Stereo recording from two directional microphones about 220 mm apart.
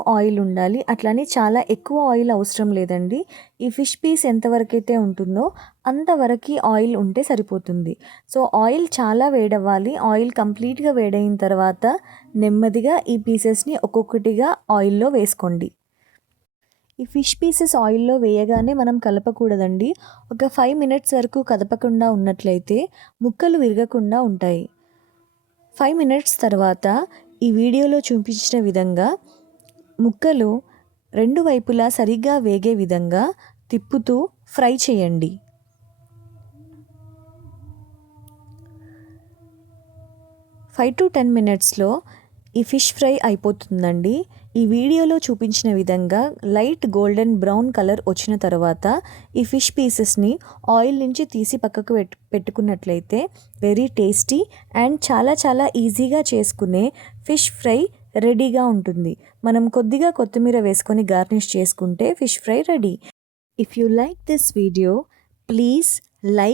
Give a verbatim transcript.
Oil ఉండాలి. అట్లని చాలా ఎక్కువ ఆయిల్ అవసరం లేదండి. ఈ ఫిష్ పీస్ ఎంతవరకైతే ఉంటుందో అంతవరకు ఆయిల్ ఉంటే సరిపోతుంది. సో ఆయిల్ చాలా వేడవ్వాలి. ఆయిల్ కంప్లీట్గా వేడైన తర్వాత నెమ్మదిగా ఈ పీసెస్ని ఒక్కొక్కటిగా ఆయిల్లో వేసుకోండి. ఈ ఫిష్ పీసెస్ ఆయిల్లో వేయగానే మనం కలపకూడదండి. ఒక ఫైవ్ మినిట్స్ వరకు కదపకుండా ఉన్నట్లయితే ముక్కలు విరగకుండా ఉంటాయి. ఫైవ్ మినిట్స్ తర్వాత ఈ వీడియోలో చూపించిన విధంగా ముక్కలు రెండు వైపులా సరిగ్గా వేగే విధంగా తిప్పుతూ ఫ్రై చేయండి. ఫైవ్ టు టెన్ మినిట్స్లో ఈ ఫిష్ ఫ్రై అయిపోతుందండి. ఈ వీడియోలో చూపించిన విధంగా లైట్ గోల్డెన్ బ్రౌన్ కలర్ వచ్చిన తర్వాత ఈ ఫిష్ పీసెస్ని ఆయిల్ నుంచి తీసి పక్కకు పెట్టు పెట్టుకున్నట్లయితే వెరీ టేస్టీ అండ్ చాలా చాలా ఈజీగా చేసుకునే ఫిష్ ఫ్రై రెడీగా ఉంటుంది. మనం కొద్దిగా కొత్తిమీర వేసుకొని గార్నిష్ చేసుకుంటే fish fry ready. If you like this video please like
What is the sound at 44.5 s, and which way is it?
Speech, 30° right (ahead or behind).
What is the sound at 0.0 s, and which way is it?
Speech, 15° right (ahead or behind).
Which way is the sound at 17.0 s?
35° right (ahead or behind).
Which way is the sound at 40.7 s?
30° right (ahead or behind).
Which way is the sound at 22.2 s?
35° right (ahead or behind).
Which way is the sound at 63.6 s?
40° right (ahead or behind).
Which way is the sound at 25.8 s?
35° right (ahead or behind).